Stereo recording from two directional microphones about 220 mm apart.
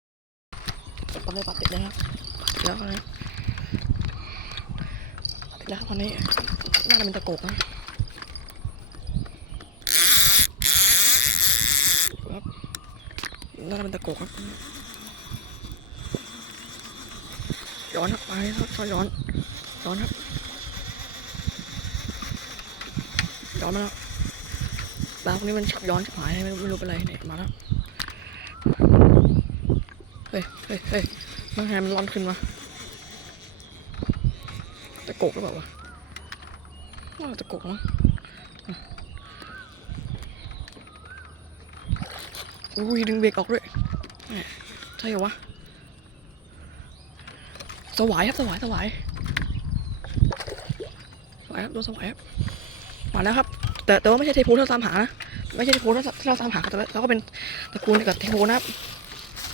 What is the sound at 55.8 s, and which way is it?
Speech, 40° right (ahead or behind).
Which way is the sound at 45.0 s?
50° right (ahead or behind).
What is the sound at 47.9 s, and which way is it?
Speech, 50° right (ahead or behind).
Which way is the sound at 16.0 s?
20° left (ahead or behind).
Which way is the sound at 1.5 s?
35° right (ahead or behind).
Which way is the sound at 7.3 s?
45° right (ahead or behind).